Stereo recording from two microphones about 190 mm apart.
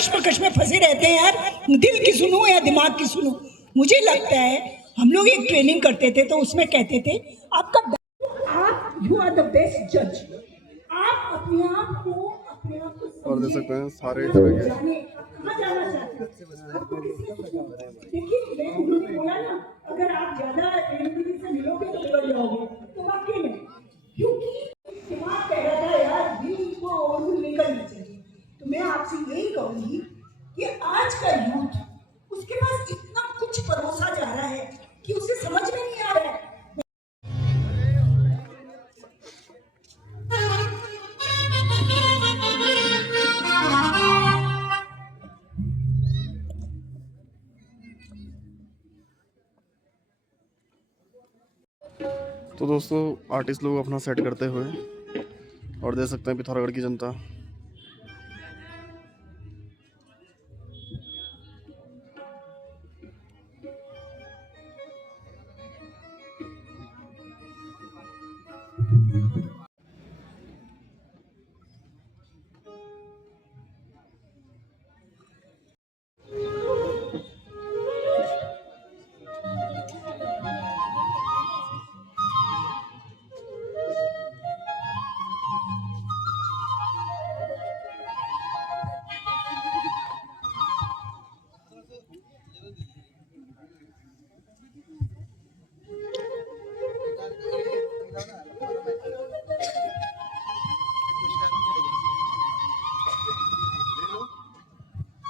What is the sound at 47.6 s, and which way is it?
Music, 50° right (ahead or behind).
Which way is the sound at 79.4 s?
30° right (ahead or behind).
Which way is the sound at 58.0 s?
5° right (ahead or behind).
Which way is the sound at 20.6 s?
50° left (ahead or behind).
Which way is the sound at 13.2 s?
5° right (ahead or behind).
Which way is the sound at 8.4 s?
50° right (ahead or behind).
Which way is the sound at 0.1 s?
50° right (ahead or behind).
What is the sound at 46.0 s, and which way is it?
Music, 45° right (ahead or behind).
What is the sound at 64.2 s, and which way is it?
Music, 55° left (ahead or behind).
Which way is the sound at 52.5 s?
5° right (ahead or behind).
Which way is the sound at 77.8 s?
35° right (ahead or behind).